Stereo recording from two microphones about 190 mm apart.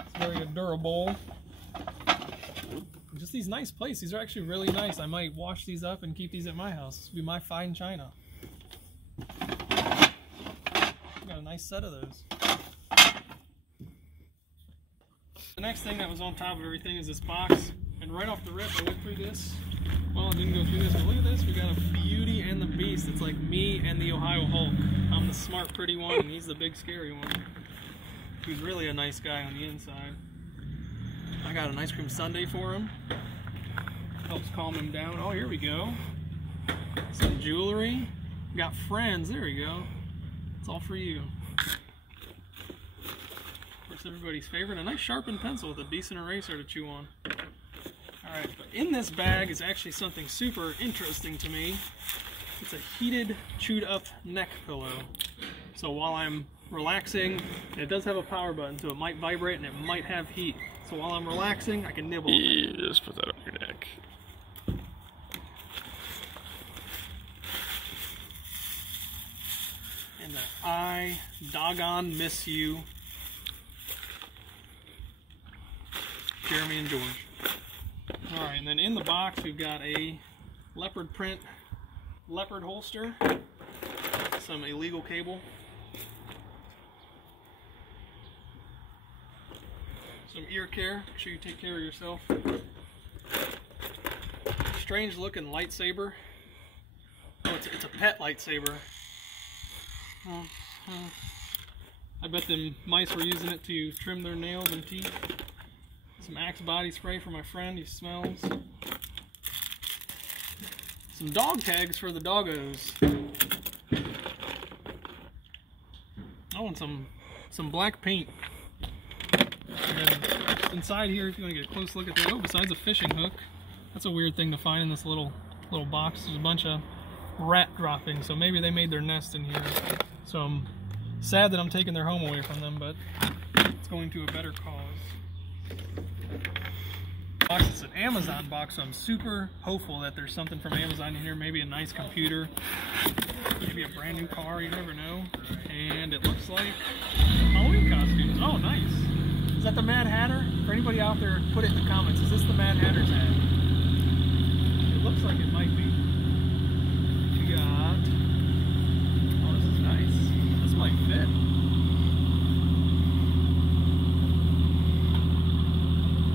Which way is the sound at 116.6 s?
5° right (ahead or behind).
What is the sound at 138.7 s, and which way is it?
Speech, 10° left (ahead or behind).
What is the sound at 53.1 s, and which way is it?
Speech, centre (ahead or behind).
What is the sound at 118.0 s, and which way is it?
Speech, 10° left (ahead or behind).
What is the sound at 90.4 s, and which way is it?
Speech, 5° left (ahead or behind).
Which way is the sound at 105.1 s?
15° right (ahead or behind).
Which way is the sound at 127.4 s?
20° left (ahead or behind).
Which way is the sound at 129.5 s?
10° right (ahead or behind).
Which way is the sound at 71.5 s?
10° left (ahead or behind).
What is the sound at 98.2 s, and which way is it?
Speech, 5° left (ahead or behind).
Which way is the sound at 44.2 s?
5° left (ahead or behind).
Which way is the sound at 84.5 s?
Centre (ahead or behind).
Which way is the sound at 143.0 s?
Centre (ahead or behind).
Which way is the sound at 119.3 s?
15° right (ahead or behind).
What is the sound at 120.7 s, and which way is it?
Speech, centre (ahead or behind).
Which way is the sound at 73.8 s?
10° right (ahead or behind).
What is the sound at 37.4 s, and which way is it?
Speech, 15° left (ahead or behind).